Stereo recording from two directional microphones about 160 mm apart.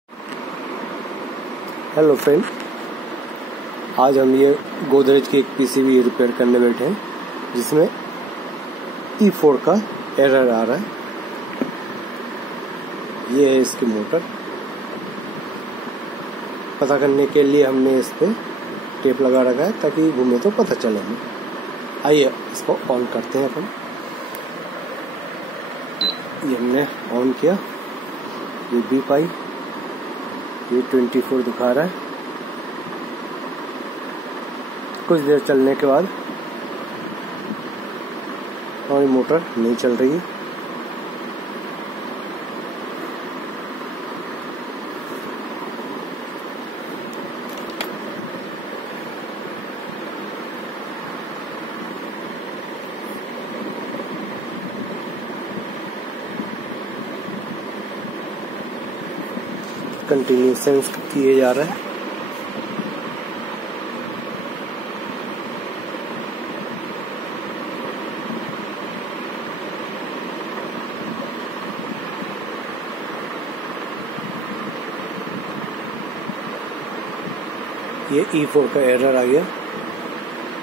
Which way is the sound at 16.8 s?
30° right (ahead or behind).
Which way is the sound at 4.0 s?
30° right (ahead or behind).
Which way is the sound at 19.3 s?
25° right (ahead or behind).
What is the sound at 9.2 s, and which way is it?
Speech, 20° right (ahead or behind).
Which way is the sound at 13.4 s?
30° right (ahead or behind).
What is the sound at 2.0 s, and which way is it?
Speech, 20° right (ahead or behind).